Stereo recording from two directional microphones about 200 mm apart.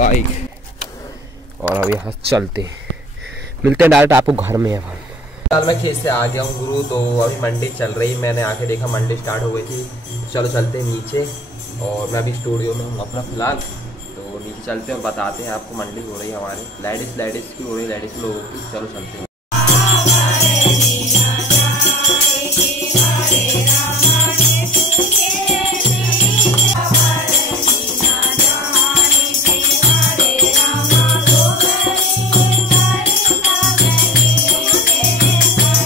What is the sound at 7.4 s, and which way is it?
Speech, 15° left (ahead or behind).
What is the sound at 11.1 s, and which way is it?
Speech, 20° left (ahead or behind).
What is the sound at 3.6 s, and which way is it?
Speech, 10° right (ahead or behind).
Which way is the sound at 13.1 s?
15° left (ahead or behind).